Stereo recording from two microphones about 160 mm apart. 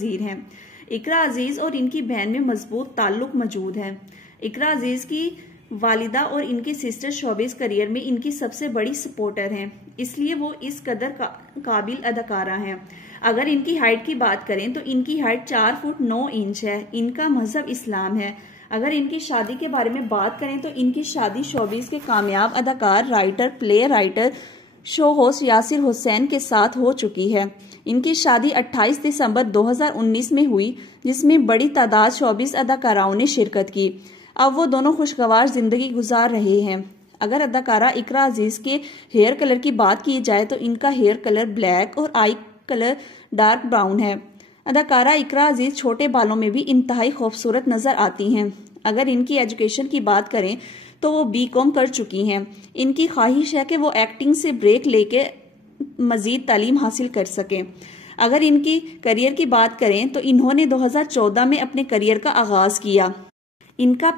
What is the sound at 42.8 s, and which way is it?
A woman's voice, 30° left (ahead or behind).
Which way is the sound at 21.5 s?
40° left (ahead or behind).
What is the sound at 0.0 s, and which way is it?
A woman's voice, 50° left (ahead or behind).